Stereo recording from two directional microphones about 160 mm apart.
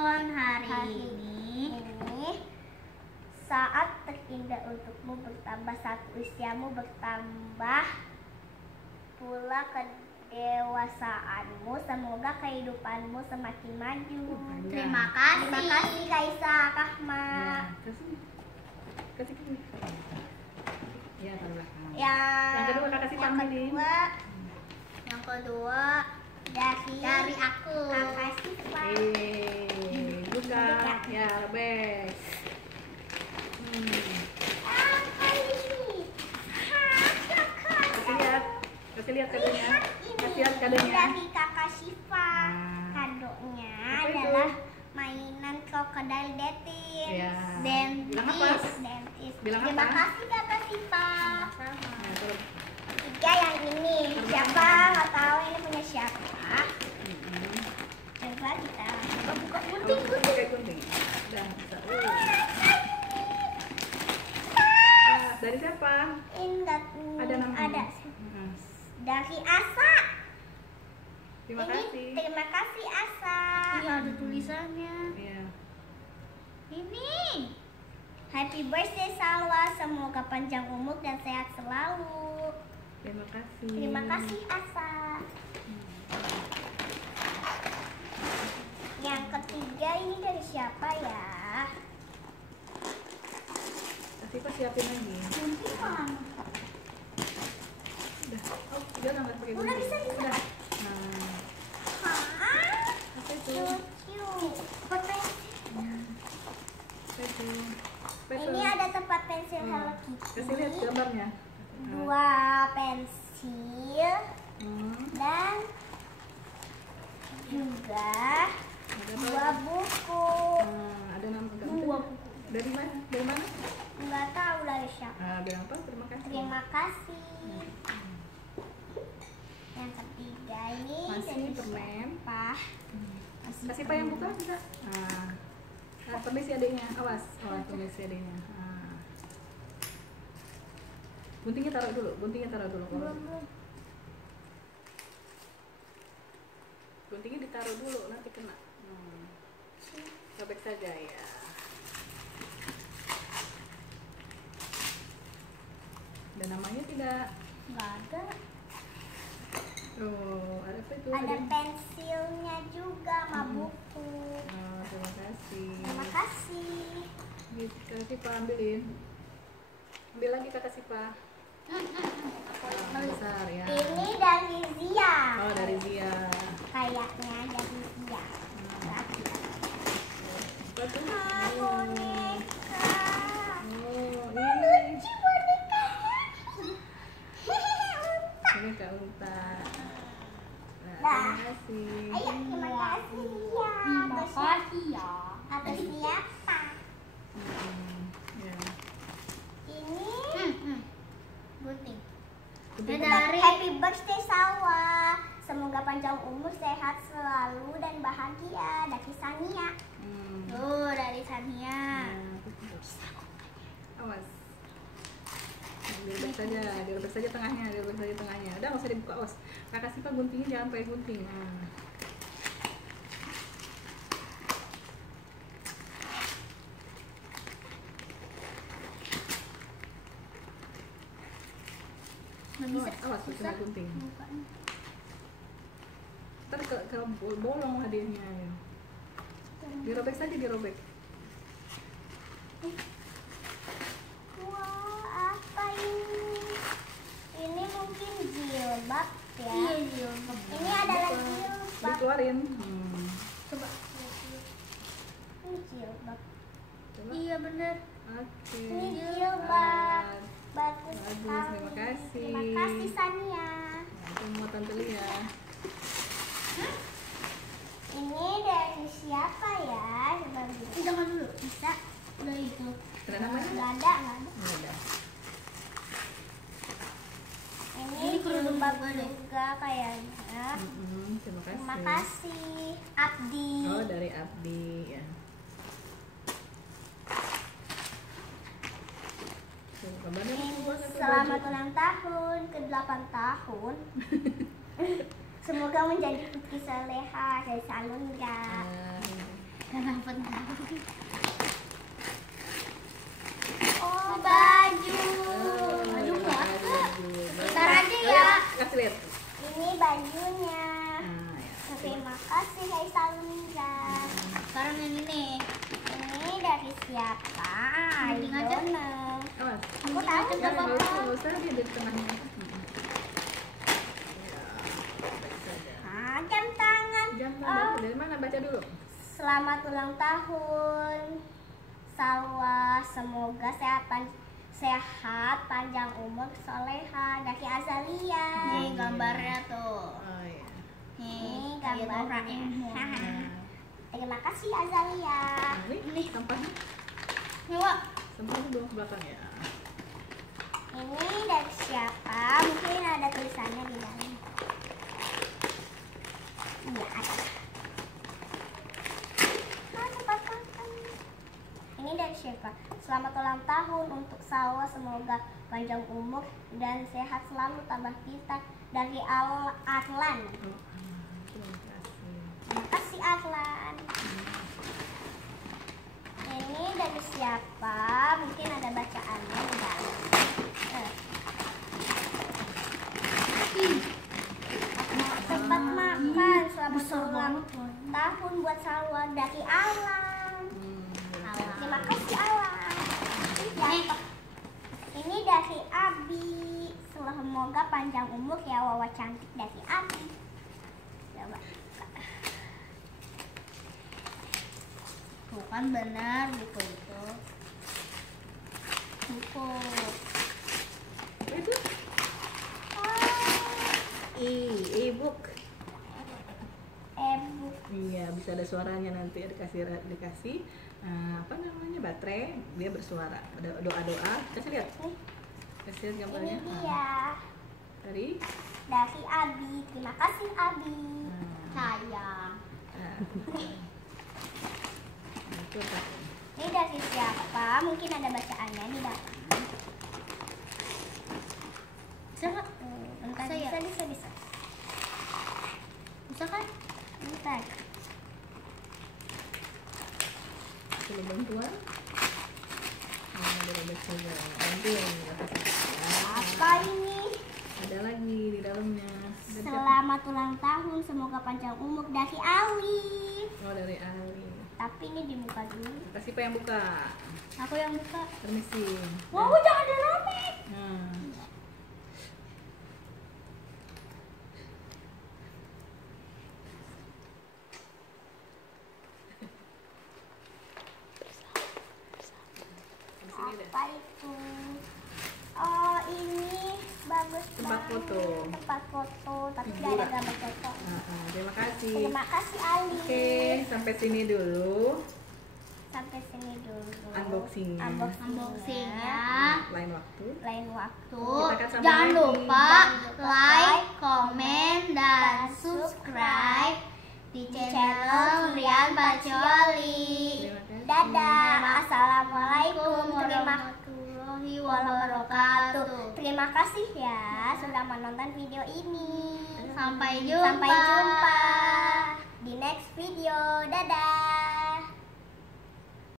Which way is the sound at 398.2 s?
10° left (ahead or behind).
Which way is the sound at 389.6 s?
Centre (ahead or behind).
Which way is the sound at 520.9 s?
10° left (ahead or behind).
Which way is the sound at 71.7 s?
10° left (ahead or behind).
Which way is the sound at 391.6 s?
20° left (ahead or behind).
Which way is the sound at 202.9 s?
10° left (ahead or behind).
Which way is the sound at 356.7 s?
15° left (ahead or behind).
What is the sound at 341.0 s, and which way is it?
A child's voice, 5° left (ahead or behind).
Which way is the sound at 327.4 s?
10° left (ahead or behind).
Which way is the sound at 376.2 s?
10° left (ahead or behind).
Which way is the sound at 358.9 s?
15° left (ahead or behind).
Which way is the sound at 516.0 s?
10° left (ahead or behind).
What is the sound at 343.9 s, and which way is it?
A child's voice, 20° left (ahead or behind).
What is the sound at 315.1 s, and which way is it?
A child's voice, centre (ahead or behind).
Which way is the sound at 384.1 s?
10° left (ahead or behind).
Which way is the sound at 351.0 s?
15° left (ahead or behind).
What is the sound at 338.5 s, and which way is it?
Music, centre (ahead or behind).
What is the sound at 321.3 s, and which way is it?
Speech, 70° left (ahead or behind).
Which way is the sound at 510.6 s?
10° left (ahead or behind).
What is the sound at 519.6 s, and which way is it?
A woman's voice, 5° right (ahead or behind).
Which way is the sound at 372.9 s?
15° left (ahead or behind).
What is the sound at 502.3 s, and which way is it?
Child singing, 5° right (ahead or behind).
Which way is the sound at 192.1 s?
20° left (ahead or behind).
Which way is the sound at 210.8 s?
5° right (ahead or behind).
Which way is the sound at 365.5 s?
10° left (ahead or behind).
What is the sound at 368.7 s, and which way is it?
A child's voice, 15° left (ahead or behind).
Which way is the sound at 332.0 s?
15° left (ahead or behind).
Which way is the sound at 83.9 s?
15° left (ahead or behind).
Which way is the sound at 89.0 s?
15° left (ahead or behind).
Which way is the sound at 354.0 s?
10° left (ahead or behind).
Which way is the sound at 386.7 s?
10° left (ahead or behind).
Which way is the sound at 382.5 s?
10° left (ahead or behind).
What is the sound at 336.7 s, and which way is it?
A child's voice, 15° left (ahead or behind).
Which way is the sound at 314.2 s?
10° right (ahead or behind).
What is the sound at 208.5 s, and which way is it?
Music, 10° left (ahead or behind).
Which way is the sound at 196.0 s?
20° left (ahead or behind).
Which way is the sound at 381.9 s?
15° left (ahead or behind).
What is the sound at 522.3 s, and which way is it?
Child singing, 10° left (ahead or behind).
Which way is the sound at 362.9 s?
10° left (ahead or behind).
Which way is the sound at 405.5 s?
Centre (ahead or behind).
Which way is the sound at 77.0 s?
Centre (ahead or behind).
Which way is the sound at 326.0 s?
10° left (ahead or behind).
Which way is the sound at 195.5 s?
25° left (ahead or behind).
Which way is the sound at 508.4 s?
5° right (ahead or behind).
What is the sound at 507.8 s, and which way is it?
Child singing, 5° right (ahead or behind).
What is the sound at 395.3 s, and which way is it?
A child's voice, 15° left (ahead or behind).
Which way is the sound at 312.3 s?
15° left (ahead or behind).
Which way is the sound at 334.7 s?
15° left (ahead or behind).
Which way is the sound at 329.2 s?
15° left (ahead or behind).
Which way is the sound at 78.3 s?
10° left (ahead or behind).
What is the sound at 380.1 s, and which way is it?
Typewriter, 15° left (ahead or behind).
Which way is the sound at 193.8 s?
10° left (ahead or behind).